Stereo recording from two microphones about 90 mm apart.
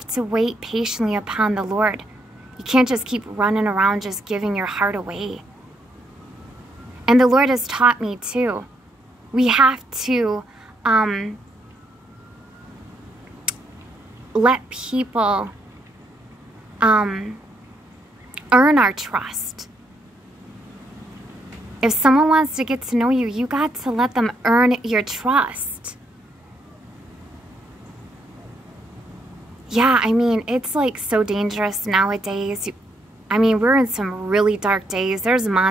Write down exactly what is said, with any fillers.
to wait patiently upon the Lord. You can't just keep running around just giving your heart away. And the Lord has taught me too. We have to um, let people um, earn our trust. If someone wants to get to know you, you got to let them earn your trust. Yeah, I mean, it's like so dangerous nowadays. I mean, we're in some really dark days. There's monsters.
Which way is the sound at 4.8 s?
15° right (ahead or behind).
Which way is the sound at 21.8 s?
5° right (ahead or behind).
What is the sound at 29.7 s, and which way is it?
A woman's voice, 5° right (ahead or behind).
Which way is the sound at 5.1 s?
5° right (ahead or behind).